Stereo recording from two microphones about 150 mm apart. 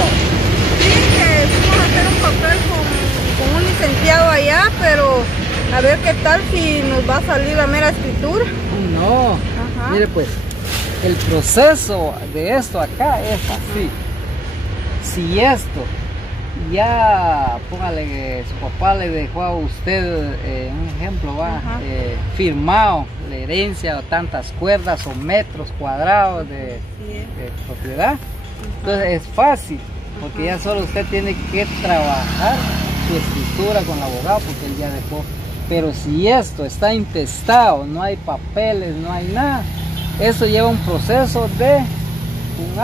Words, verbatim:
Sí, que fuimos a hacer un papel con, con un licenciado allá, pero a ver qué tal si nos va a salir la mera escritura. No, ajá. Mire pues, el proceso de esto acá es así. Si esto ya, póngale, su papá le dejó a usted, eh, un ejemplo, va, eh, firmado la herencia o tantas cuerdas o metros cuadrados de, de propiedad, entonces es fácil, porque ya solo usted tiene que trabajar su escritura con el abogado, porque él ya dejó. Pero si esto está intestado, no hay papeles, no hay nada, eso lleva un proceso de un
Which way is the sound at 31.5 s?
5° left (ahead or behind).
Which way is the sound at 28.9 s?
25° right (ahead or behind).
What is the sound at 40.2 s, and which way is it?
Speech, 20° right (ahead or behind).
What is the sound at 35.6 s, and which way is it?
Speech, 25° right (ahead or behind).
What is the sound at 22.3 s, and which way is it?
Speech, 30° right (ahead or behind).